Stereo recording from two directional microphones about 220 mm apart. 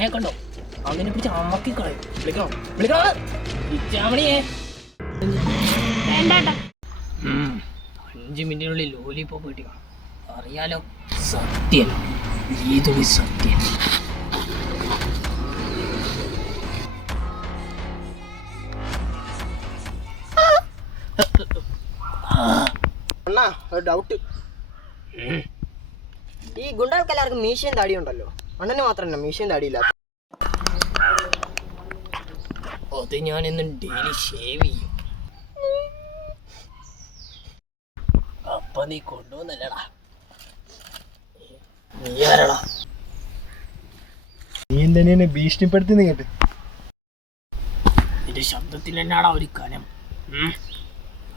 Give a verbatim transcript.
ഏ കണ്ടോ, അങ്ങനെ പിടിച്ച് അമ്മക്കിക്കളെ. വിളിക്കണോ വിളിക്കണോ ഇച്ചാമണിയേ. അഞ്ചു മിനിറ്റിനുള്ളിൽ ലോലിപോപ്പ് കിട്ടിക്കണം. അറിയാലോ, സത്യൻ ഏതൊരു സത്യൻ. അണ്ണാ ഒരു ഡൗട്ട്. ഈ ഗുണ്ടാൾക്ക് എല്ലാവർക്കും മീശയും താടിയുണ്ടല്ലോ, അണ്ണന് മാത്രമല്ല മീശയും താടിയില്ലാത്ത. അത് ഞാൻ എന്നും ഡെയിലി ഷേവ് ചെയ്യും. അപ്പൊ നീ കൊണ്ടുവന്നല്ലടാ. നീ ആരടാ? നീ എന്തിനെ ഭീഷണിപ്പെടുത്തി കേട്ട്? നിന്റെ ശബ്ദത്തിൽ എന്നാടാ ഒരു കനം.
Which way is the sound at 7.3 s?
Centre (ahead or behind).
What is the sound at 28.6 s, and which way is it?
Speech, 40° right (ahead or behind).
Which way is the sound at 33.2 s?
10° right (ahead or behind).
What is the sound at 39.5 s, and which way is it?
Speech, 40° right (ahead or behind).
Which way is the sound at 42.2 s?
45° right (ahead or behind).